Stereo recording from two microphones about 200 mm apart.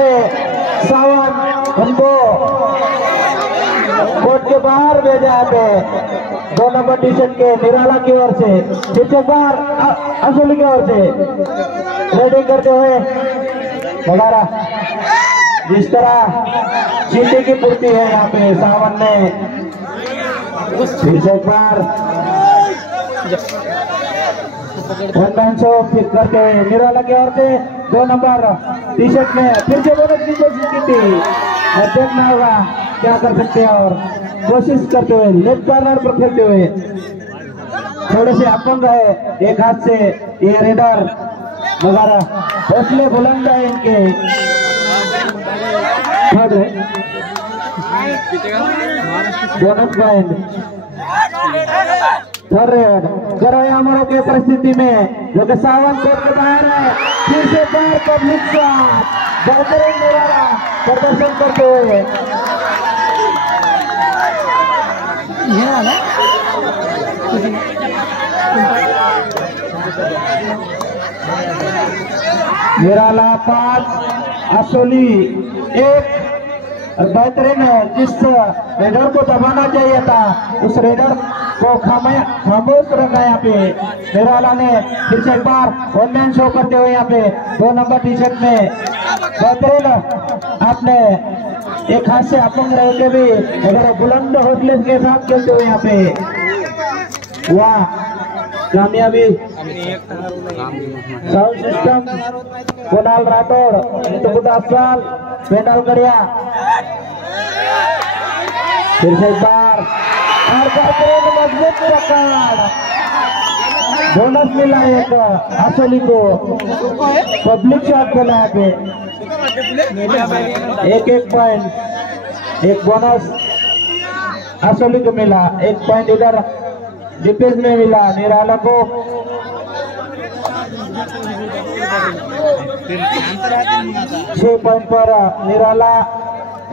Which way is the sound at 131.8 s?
15° right (ahead or behind).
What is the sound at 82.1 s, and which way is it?
A man's voice, 50° left (ahead or behind).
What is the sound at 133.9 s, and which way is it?
A man's voice, 45° left (ahead or behind).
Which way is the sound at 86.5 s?
50° left (ahead or behind).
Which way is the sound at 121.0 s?
50° left (ahead or behind).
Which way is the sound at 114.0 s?
20° left (ahead or behind).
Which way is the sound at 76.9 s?
55° left (ahead or behind).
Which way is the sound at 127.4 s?
55° left (ahead or behind).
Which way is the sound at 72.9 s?
50° left (ahead or behind).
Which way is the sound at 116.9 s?
25° left (ahead or behind).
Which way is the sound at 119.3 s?
45° left (ahead or behind).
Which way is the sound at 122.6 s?
50° left (ahead or behind).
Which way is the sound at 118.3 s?
45° left (ahead or behind).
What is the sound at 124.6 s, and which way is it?
A man's voice, 50° left (ahead or behind).